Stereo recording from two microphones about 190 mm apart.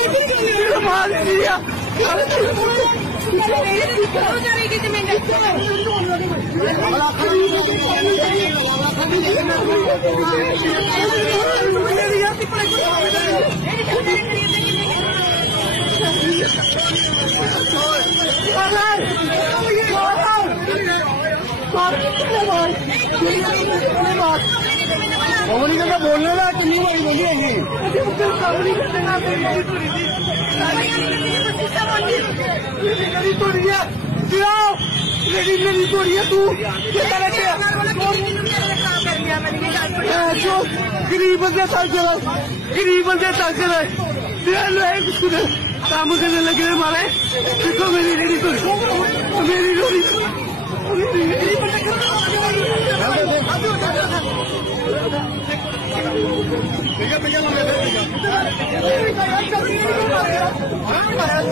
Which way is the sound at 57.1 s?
75° left (ahead or behind).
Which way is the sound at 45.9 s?
Centre (ahead or behind).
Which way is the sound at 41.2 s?
15° right (ahead or behind).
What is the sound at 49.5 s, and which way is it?
Speech, 10° left (ahead or behind).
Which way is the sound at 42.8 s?
5° left (ahead or behind).